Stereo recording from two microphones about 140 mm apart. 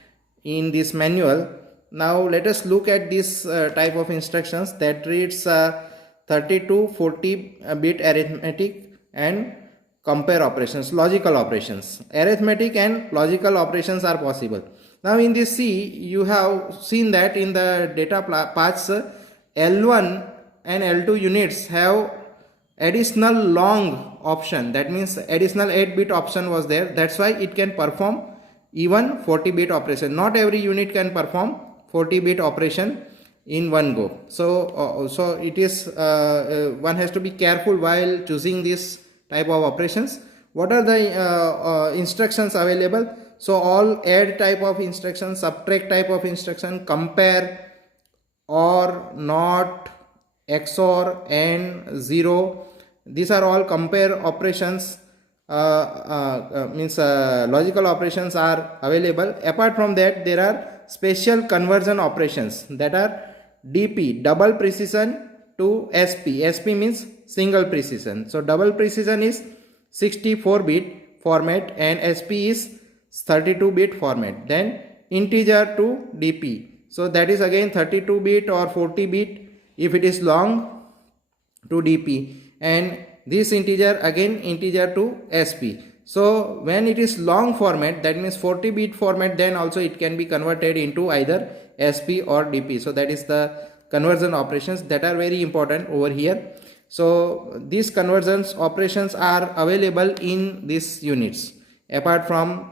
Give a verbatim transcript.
in this manual. Now let us look at this uh, type of instructions that reads uh, thirty-two forty bit arithmetic and compare operations, logical operations. Arithmetic and logical operations are possible. Now in this C, you have seen that in the data paths L one and L two units have additional long option, that means additional eight bit option was there. That's why it can perform even forty bit operation. Not every unit can perform forty bit operation in one go. So uh, so it is uh, uh, one has to be careful while choosing this type of operations. What are the uh, uh, instructions available? So all add type of instruction, subtract type of instruction, compare, or, not, X O R, and zero. These are all compare operations, uh, uh, uh, means uh, logical operations are available. Apart from that, there are special conversion operations that are D P, double precision, to S P. S P means single precision. So double precision is sixty-four bit format and S P is thirty-two bit format. Then integer to D P. So that is again thirty-two bit or forty bit if it is long to D P, and this integer again integer to S P. So when it is long format, that means forty bit format, then also it can be converted into either S P or D P. So that is the conversion operations that are very important over here. So these conversions operations are available in these units apart from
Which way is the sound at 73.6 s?
20° right (ahead or behind).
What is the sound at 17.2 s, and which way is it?
Speech, 25° right (ahead or behind).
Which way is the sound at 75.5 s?
20° right (ahead or behind).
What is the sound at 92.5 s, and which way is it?
Speech, 40° left (ahead or behind).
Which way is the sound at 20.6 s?
25° right (ahead or behind).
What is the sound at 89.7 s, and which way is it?
Speech, 45° left (ahead or behind).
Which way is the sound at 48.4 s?
25° right (ahead or behind).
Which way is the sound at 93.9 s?
20° right (ahead or behind).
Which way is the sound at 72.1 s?
45° left (ahead or behind).